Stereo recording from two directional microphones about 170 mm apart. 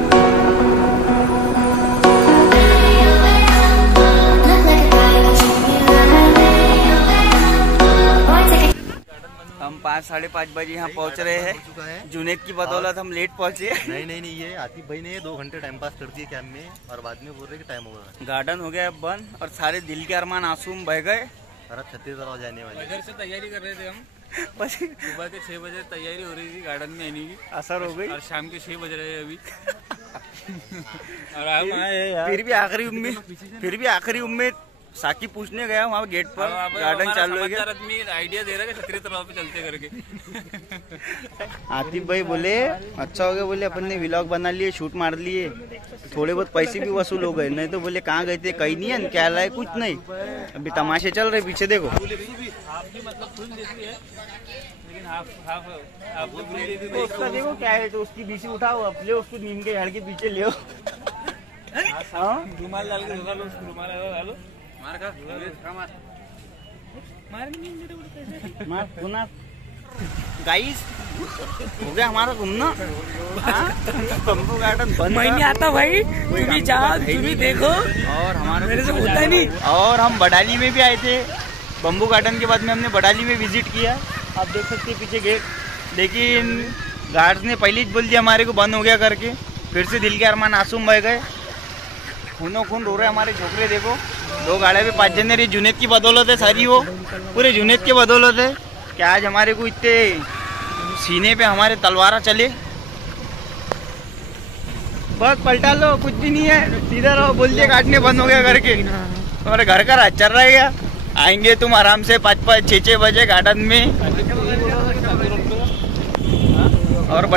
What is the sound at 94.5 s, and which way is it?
Speech, 5° left (ahead or behind).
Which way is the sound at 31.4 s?
60° left (ahead or behind).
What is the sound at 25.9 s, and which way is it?
Speech, 20° left (ahead or behind).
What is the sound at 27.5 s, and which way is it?
A man's voice, 15° right (ahead or behind).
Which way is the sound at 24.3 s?
15° right (ahead or behind).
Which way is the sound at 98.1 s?
5° left (ahead or behind).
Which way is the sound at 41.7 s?
5° left (ahead or behind).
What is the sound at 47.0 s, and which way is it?
A man's voice, 5° left (ahead or behind).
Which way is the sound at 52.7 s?
20° right (ahead or behind).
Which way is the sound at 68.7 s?
30° right (ahead or behind).